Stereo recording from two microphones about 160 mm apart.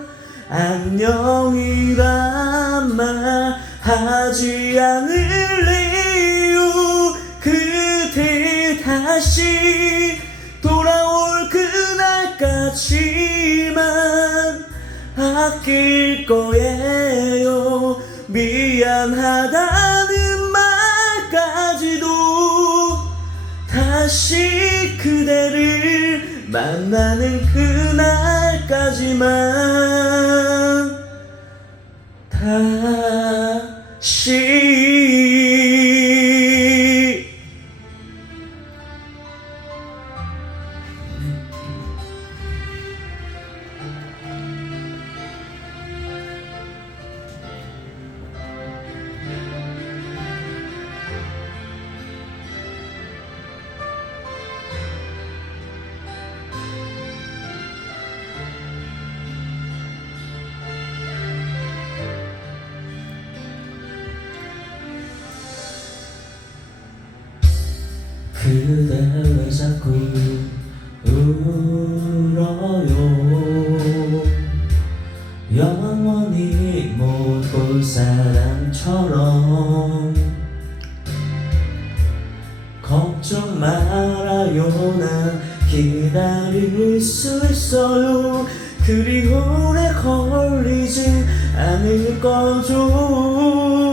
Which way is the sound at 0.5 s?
20° left (ahead or behind).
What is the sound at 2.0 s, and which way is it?
Music, 20° left (ahead or behind).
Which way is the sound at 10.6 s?
20° left (ahead or behind).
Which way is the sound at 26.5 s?
20° left (ahead or behind).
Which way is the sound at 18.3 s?
20° left (ahead or behind).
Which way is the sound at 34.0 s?
20° left (ahead or behind).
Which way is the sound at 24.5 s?
15° left (ahead or behind).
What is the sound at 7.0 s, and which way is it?
Singing, 20° left (ahead or behind).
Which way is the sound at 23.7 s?
20° left (ahead or behind).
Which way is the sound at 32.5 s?
20° left (ahead or behind).